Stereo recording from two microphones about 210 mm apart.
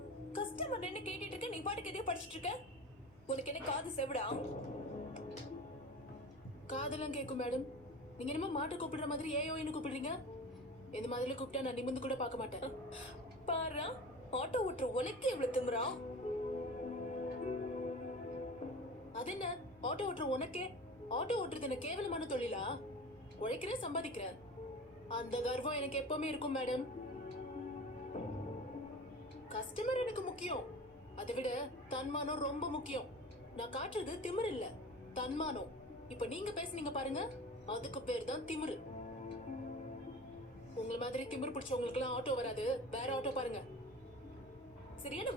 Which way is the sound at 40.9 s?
30° left (ahead or behind).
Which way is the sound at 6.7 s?
30° left (ahead or behind).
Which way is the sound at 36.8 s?
30° left (ahead or behind).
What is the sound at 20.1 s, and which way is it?
A woman's voice, 30° left (ahead or behind).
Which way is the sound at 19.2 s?
30° left (ahead or behind).